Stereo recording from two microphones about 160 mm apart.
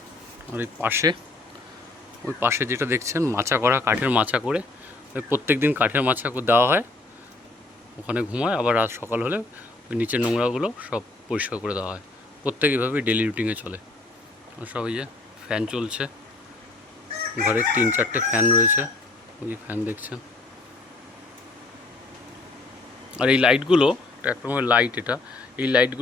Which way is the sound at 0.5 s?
10° right (ahead or behind).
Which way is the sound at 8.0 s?
10° right (ahead or behind).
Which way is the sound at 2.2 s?
15° right (ahead or behind).